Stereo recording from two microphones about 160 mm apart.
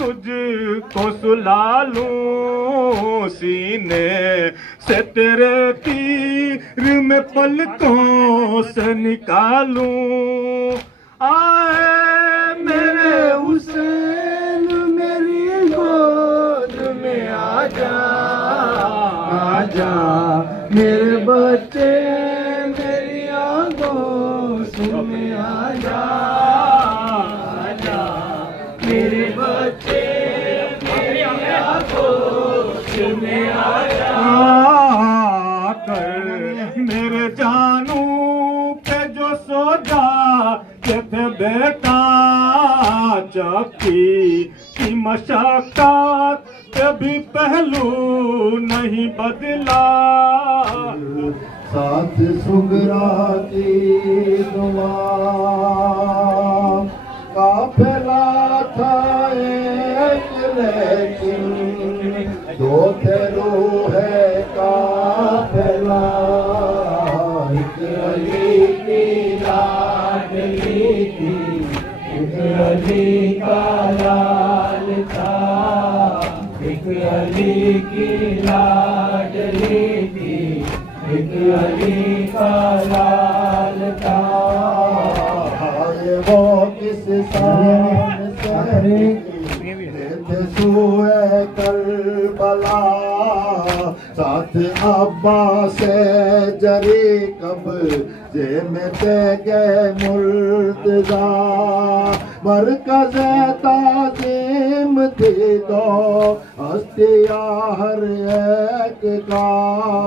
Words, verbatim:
तुझको सुला लूं सीने से तेरे तीर में पलकों से निकालूं। आए मेरे हुसैन मेरी गोद में आजा आजा मेरे बच्चे मेरी आगोश में आजा आजा मेरे बच्चे मेरी आगोश में आजा कर मेरे जानू पे जो सोजा थे बेटा चक्की की मशक्कत कभी पहलू नहीं बदला। साथ सुगरा की दुआ काफिला था एक लेकिन दो थे रूह काफिला। एक अली की लाडली थी एक अली का लाल था एक अली की लाडली थी एक अली का लाल था। वो किस शान से सूए करबला साथ अब्बास जरी कब्ज़े में ते गए मुर्तज़ा। मरकज़ ताज़ीम थी दो हस्तियाँ हर एक का।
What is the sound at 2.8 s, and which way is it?
Mantra, 25° left (ahead or behind).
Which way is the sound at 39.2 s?
15° right (ahead or behind).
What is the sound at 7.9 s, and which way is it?
Mantra, 90° left.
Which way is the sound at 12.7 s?
10° right (ahead or behind).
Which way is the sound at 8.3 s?
70° left (ahead or behind).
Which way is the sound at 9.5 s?
40° left (ahead or behind).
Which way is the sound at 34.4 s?
15° left (ahead or behind).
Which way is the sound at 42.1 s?
10° right (ahead or behind).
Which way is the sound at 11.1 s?
25° left (ahead or behind).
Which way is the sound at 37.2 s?
Centre (ahead or behind).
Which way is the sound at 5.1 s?
60° left (ahead or behind).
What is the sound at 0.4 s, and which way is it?
Speech, 5° left (ahead or behind).